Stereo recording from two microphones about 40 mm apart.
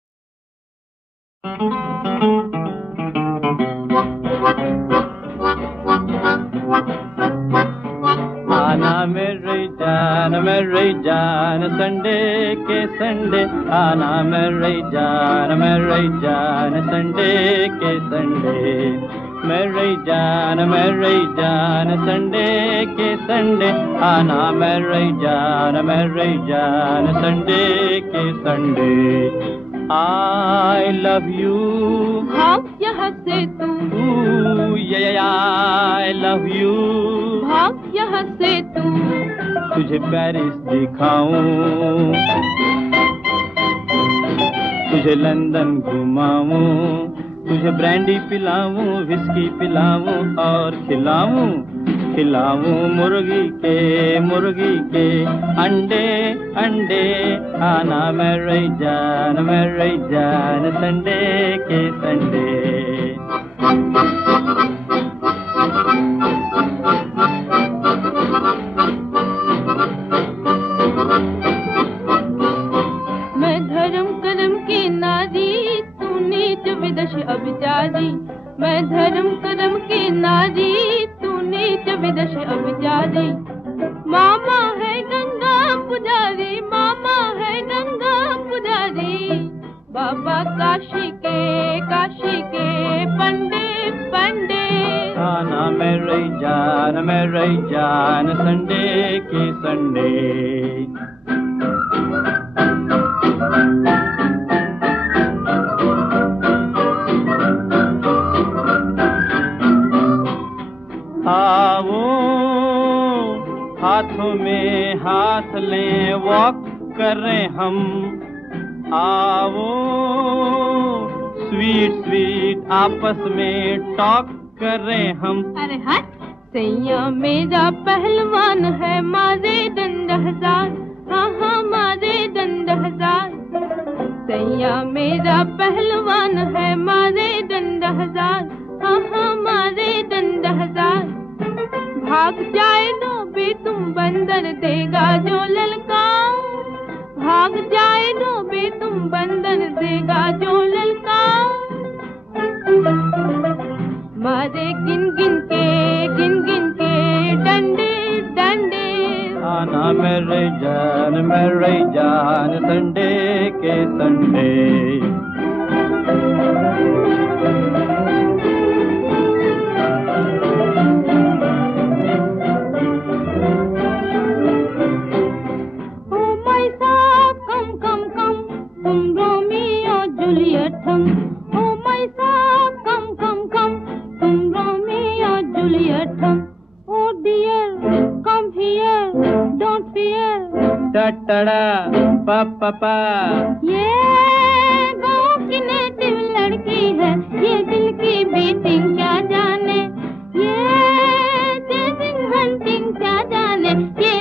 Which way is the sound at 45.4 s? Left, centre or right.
Centre.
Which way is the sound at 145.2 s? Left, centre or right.
Centre.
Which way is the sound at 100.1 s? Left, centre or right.
Centre.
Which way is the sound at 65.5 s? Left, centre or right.
Right.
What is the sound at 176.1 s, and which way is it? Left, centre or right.
Child singing, centre.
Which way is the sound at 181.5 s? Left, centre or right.
Centre.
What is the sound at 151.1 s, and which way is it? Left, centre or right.
Music, centre.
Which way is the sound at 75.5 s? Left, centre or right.
Right.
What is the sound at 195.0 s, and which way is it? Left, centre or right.
Music, centre.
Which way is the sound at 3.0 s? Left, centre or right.
Centre.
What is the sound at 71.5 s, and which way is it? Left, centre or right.
Music, centre.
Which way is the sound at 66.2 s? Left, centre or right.
Right.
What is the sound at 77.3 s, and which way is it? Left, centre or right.
Music, centre.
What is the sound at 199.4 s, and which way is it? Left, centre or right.
Music, centre.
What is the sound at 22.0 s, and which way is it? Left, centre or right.
Music, centre.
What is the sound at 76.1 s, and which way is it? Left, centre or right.
Music, centre.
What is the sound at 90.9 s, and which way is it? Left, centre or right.
Music, centre.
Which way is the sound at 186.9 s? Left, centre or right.
Centre.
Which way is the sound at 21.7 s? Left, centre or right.
Right.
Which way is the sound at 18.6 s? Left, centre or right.
Centre.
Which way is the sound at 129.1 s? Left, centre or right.
Centre.